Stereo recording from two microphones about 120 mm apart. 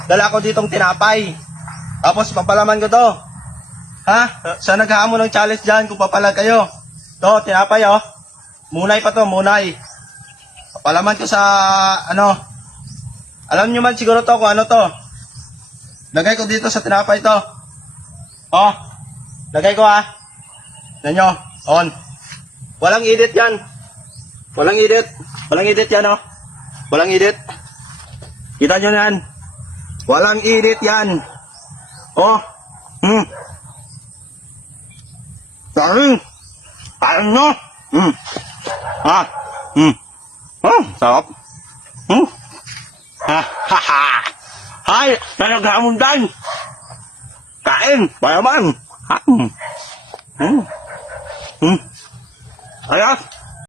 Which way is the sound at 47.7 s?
20° left (ahead or behind).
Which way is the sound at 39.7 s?
Centre (ahead or behind).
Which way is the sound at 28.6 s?
15° left (ahead or behind).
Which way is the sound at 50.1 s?
30° right (ahead or behind).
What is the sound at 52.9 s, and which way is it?
Speech, 20° left (ahead or behind).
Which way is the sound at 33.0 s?
25° left (ahead or behind).